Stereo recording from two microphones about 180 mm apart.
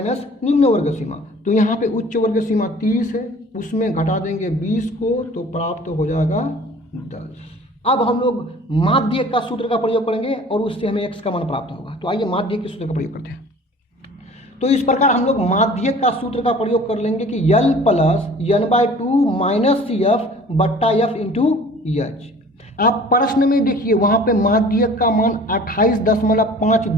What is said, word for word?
Minus निम्न वर्ग सीमा, तो यहाँ पे उच्च वर्ग सीमा तीस है, उसमें घटा देंगे बीस को तो प्राप्त हो जाएगा दस। अब हम लोग माध्य का सूत्र का प्रयोग करेंगे और उससे हमें x का मान प्राप्त होगा। तो आइए माध्य के सूत्र का प्रयोग करते हैं। तो इस प्रकार हम लोग माध्य का सूत्र का प्रयोग कर लेंगे कि L plus N by two minus C F बट्टा एफ इंटू एच। आप प्रश्न में देखिए वहां पे माध्य का मान अट्ठाईस दशमलव पाँच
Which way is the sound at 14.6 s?
35° left (ahead or behind).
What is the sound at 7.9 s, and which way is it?
A man's voice, 30° left (ahead or behind).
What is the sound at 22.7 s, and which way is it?
A man's voice, 50° left (ahead or behind).